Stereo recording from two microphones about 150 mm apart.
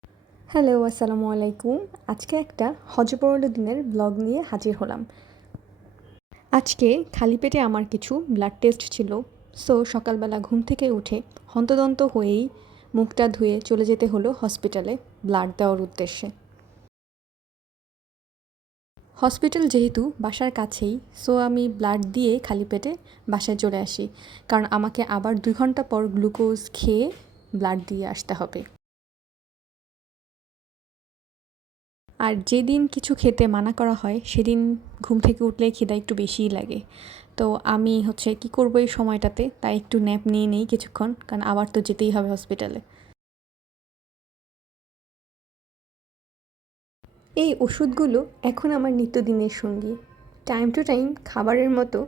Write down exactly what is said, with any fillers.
Hello, আসসালামু আলাইকুম। আজকে একটা হজ পনেরো দিনের ব্লগ নিয়ে হাজির হলাম। আজকে খালি পেটে আমার কিছু ব্লাড টেস্ট ছিল। সো সকালবেলা ঘুম থেকে উঠে হন্তদন্ত হয়েই মুখটা ধুয়ে চলে যেতে হলো হসপিটালে ব্লাড দেওয়ার উদ্দেশ্যে। হসপিটাল যেহেতু বাসার কাছেই, সো আমি ব্লাড দিয়ে খালি পেটে বাসায় চলে আসি, কারণ আমাকে আবার দুই ঘন্টা পর গ্লুকোজ খেয়ে ব্লাড দিয়ে আসতে হবে। আর যেদিন কিছু খেতে মানা করা হয় সেদিন ঘুম থেকে উঠলে খিদা একটু বেশিই লাগে। তো আমি হচ্ছে কি করবো এই সময়টাতে, তাই একটু ন্যাপ নিয়ে নেই কিছুক্ষণ, কারণ আবার তো যেতেই হবে হসপিটালে। এই ওষুধগুলো এখন আমার নিত্যদিনের সঙ্গী। টাইম টু টাইম খাবারের মতো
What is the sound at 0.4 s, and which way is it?
Speech, 30° right (ahead or behind).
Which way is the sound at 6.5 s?
50° right (ahead or behind).